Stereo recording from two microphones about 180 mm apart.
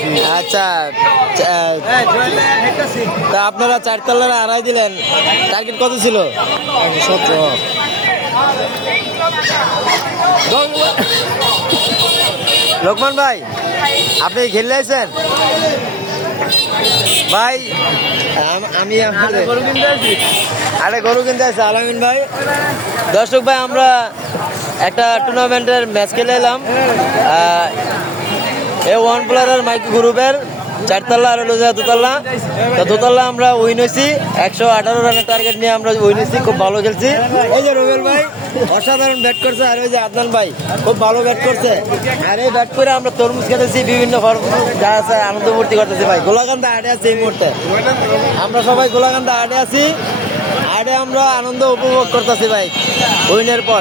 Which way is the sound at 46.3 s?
45° right (ahead or behind).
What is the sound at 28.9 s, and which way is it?
Speech, 5° right (ahead or behind).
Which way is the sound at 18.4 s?
45° right (ahead or behind).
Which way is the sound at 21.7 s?
45° right (ahead or behind).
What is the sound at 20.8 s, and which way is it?
Speech, 20° right (ahead or behind).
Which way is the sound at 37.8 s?
60° right (ahead or behind).